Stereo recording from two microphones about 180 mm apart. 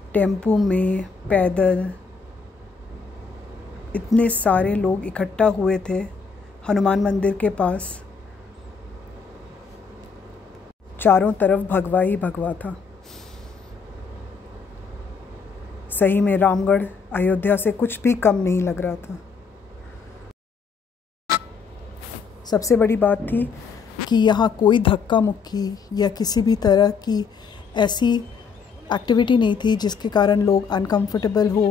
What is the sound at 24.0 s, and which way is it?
A woman's voice, 25° left (ahead or behind).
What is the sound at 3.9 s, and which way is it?
A woman's voice, 5° left (ahead or behind).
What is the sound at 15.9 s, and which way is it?
A woman's voice, 10° left (ahead or behind).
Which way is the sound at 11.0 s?
10° left (ahead or behind).